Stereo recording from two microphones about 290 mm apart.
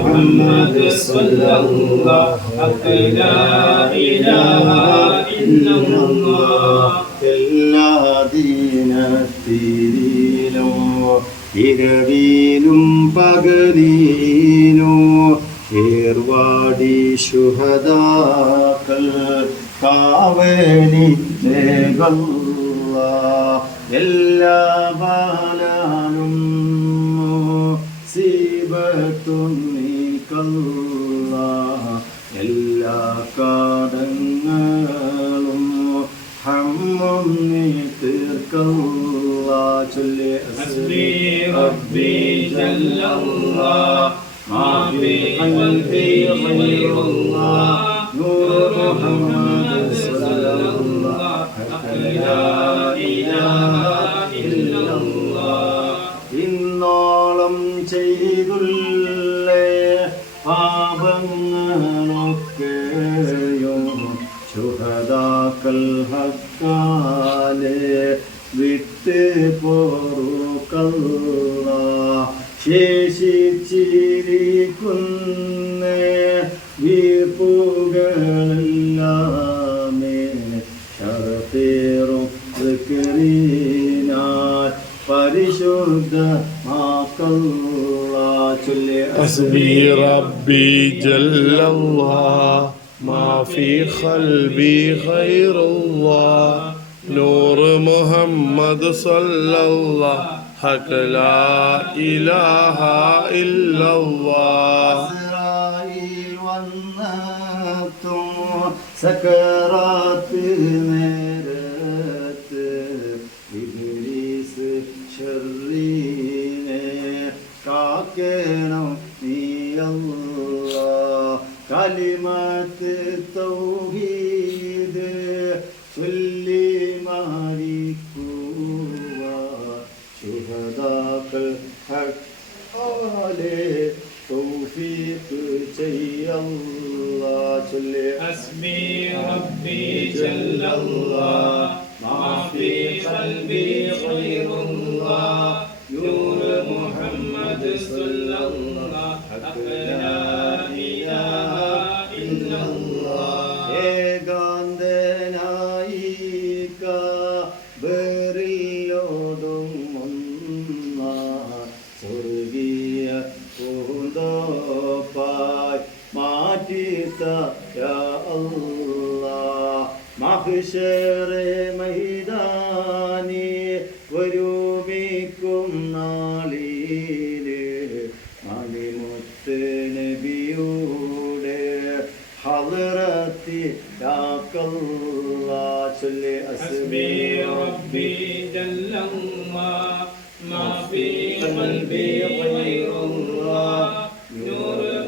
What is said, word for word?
محمد صلى الله لا إله إلا الله എല്ലാ ദിനത്തിലും ഇരവിലും പകലിലും ഏർവാടി ശുഹദാക്കൾ കാവലിലേകല്ല എല്ലാ ബാലാലും സീബത്തും നീക്കല്ല എല്ലാ കാടങ്ങളും ഹമ്മും നീ തീർക്കല്ല ചൊല്ലി ഹസ്ബി റബ്ബി ജല്ലല്ലാഹ് മാ ഫീ ഖൽബി ഗൈറുല്ലാഹ് നൂർ മുഹമ്മദ് സ്വല്ലല്ലാഹു ലാ ഇലാഹ ഇല്ലല്ലാഹ് ഇന്നോളം ചെയ്തുള്ളേ പാപങ്ങളൊക്കെയും ശുഹദാക്കൾ ഹക്കാലെ വിട്ട് പോറുക്കല്ല ശേഷിച്ചിരിക്കുന്ന വീർപ്പുകളെല്ലാമേ ശർത്തേറും ദിക്റിനാൽ പരിശുദ്ധമാക്കല്ല ചൊല്ലി ഹസ്ബി റബ്ബി ജല്ലല്ലാഹ് മാ ഫീ ഖൽബി ഗൈറുല്ലാഹ് നൂർ മുഹമ്മദ് സ്വല്ലല്ലാഹ് ഹഖ് ലാ ഇലാഹ ഇല്ലല്ലാഹ് ഇസ്രായീൽ വന്നത്തും സക്കറാത്ത് നേരത്ത് ഇബ്ലീസ് ശർരീനെ കാക്കേണം നീയല്ലാഹ് കലിമത്ത് തൗഹീദ് ചൊല്ലി മാരിക്കുക ശുഹദാക്കൾ ഹഖാലെ തൗഫീഖ് ചെയ്യല്ലാഹ് ചൊല്ലി ഹസ്ബി റബ്ബി ജല്ലല്ലാഹ് മാ ഫീ ഖൽബി ഗൈറുല്ലാഹ് നൂർ മുഹമ്മദ് സ്വല്ലല്ലാഹു ലാ ഇലാഹ ഇല്ലല്ലാഹ് ഏകാന്തനായി കബറിലോതും ഒന്ന സ്വർഗീയ പൂന്തോപ്പായി മാറ്റിത്ത യാ അല്ലാഹ് മഹ്ശറേ മൈദാനി ഒരുമിക്കും നാളിലെ മണിമുത്ത് നബിയുടെ ഹളറത്തിലാക്കല്ല ചൊല്ലി ഹസ്ബി റബ്ബി ജല്ലല്ലാഹ് മാ ഫീ ഖൽബി ഗൈറുല്ലാഹ് നൂർ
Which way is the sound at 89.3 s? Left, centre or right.
Left.